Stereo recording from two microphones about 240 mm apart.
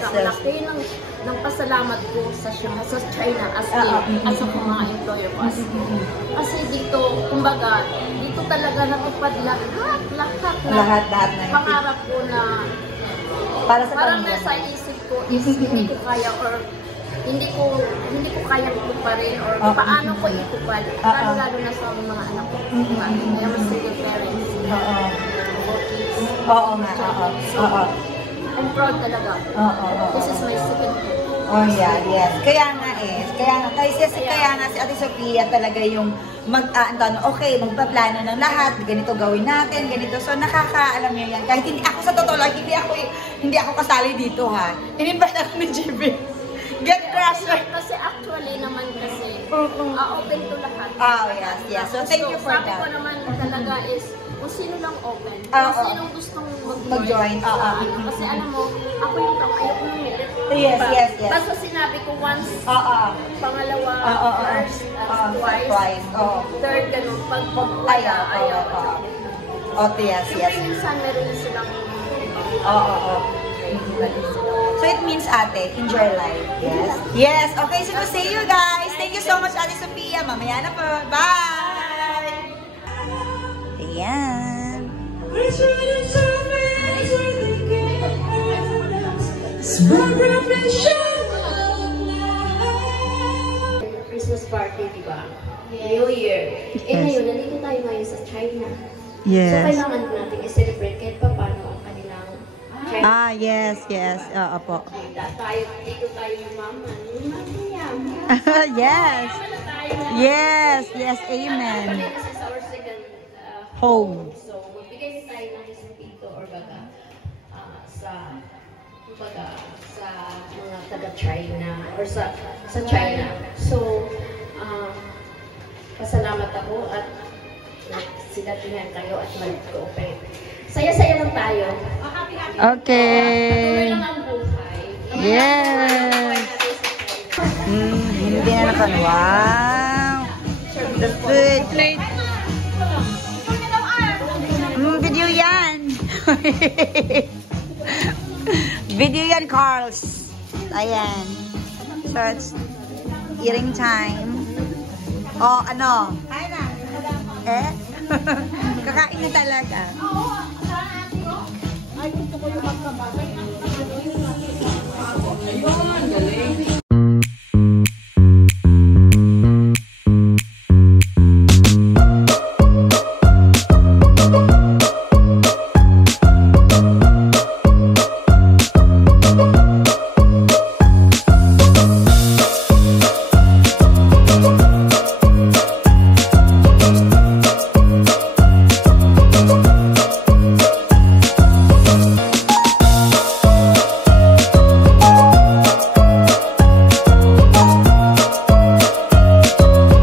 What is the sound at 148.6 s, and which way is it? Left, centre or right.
Speech, centre.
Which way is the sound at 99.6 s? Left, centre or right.
Centre.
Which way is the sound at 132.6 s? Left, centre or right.
Centre.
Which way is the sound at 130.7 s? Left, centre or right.
Centre.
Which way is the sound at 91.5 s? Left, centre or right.
Right.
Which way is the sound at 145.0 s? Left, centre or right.
Centre.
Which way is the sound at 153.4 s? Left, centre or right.
Centre.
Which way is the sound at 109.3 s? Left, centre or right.
Centre.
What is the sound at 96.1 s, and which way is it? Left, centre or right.
Music, centre.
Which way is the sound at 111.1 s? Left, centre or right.
Right.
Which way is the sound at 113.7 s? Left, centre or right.
Right.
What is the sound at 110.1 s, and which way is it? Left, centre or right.
Speech, right.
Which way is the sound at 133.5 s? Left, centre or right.
Right.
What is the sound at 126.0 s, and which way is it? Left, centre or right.
A woman's voice, centre.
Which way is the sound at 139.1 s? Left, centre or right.
Centre.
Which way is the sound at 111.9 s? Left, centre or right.
Centre.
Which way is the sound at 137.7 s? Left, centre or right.
Centre.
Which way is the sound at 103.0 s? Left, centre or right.
Right.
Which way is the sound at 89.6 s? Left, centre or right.
Centre.